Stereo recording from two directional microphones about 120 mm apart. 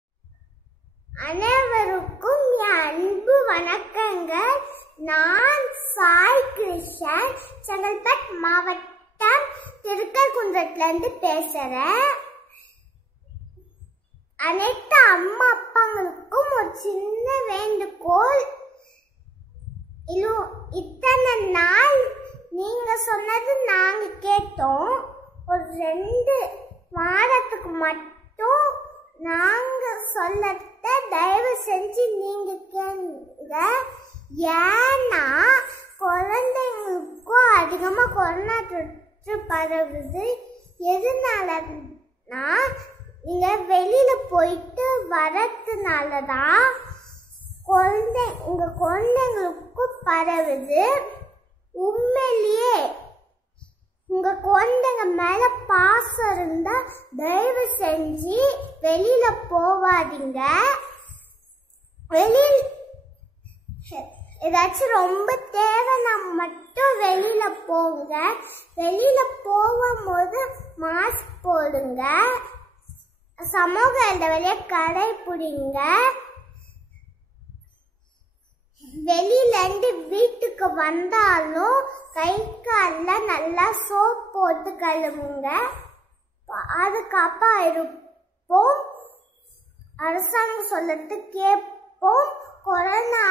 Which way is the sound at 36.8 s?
Centre (ahead or behind).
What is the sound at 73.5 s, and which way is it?
A child's voice, 10° left (ahead or behind).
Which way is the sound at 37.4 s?
15° left (ahead or behind).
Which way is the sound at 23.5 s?
10° left (ahead or behind).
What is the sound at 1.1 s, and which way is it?
A child's voice, 15° left (ahead or behind).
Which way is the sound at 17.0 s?
5° left (ahead or behind).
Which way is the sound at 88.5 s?
15° left (ahead or behind).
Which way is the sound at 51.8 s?
10° left (ahead or behind).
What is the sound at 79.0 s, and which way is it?
A child's voice, 10° left (ahead or behind).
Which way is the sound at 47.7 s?
15° left (ahead or behind).